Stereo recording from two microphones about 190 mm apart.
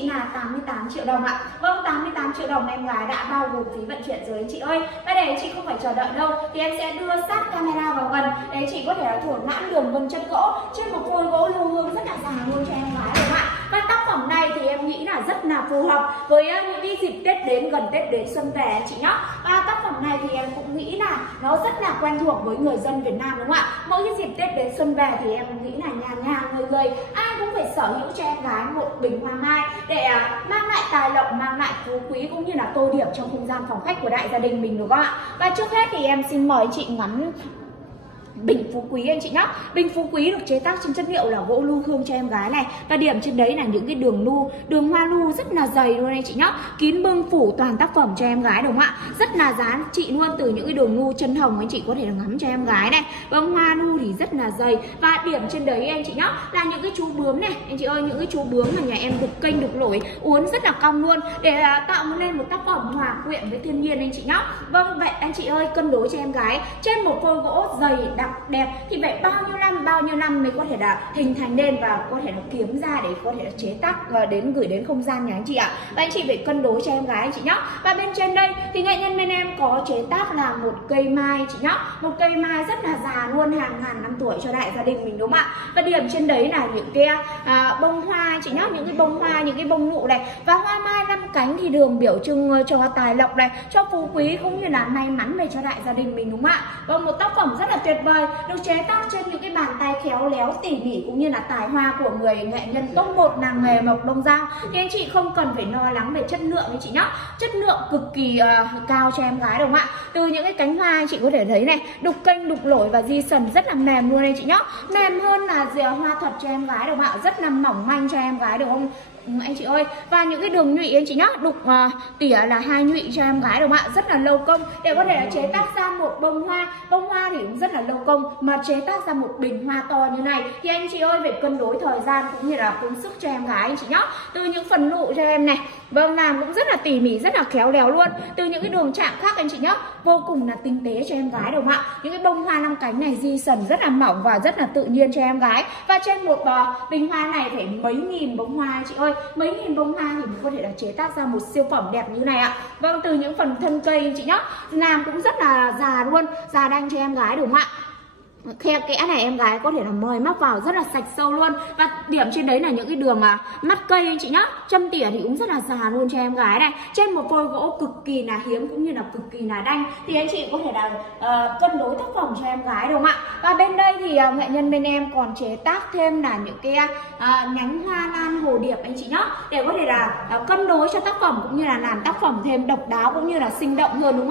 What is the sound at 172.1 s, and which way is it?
A woman's voice, 55° right (ahead or behind).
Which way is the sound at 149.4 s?
55° right (ahead or behind).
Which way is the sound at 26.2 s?
50° right (ahead or behind).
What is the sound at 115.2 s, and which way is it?
A woman's voice, 60° right (ahead or behind).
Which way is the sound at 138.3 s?
60° right (ahead or behind).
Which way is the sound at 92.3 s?
55° right (ahead or behind).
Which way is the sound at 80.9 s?
60° right (ahead or behind).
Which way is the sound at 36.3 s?
35° right (ahead or behind).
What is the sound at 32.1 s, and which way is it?
A woman's voice, 60° right (ahead or behind).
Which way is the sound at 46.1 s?
50° right (ahead or behind).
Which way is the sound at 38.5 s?
45° right (ahead or behind).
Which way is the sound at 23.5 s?
55° right (ahead or behind).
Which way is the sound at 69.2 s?
60° right (ahead or behind).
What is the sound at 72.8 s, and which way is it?
A woman's voice, 60° right (ahead or behind).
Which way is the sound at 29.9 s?
55° right (ahead or behind).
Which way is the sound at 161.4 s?
60° right (ahead or behind).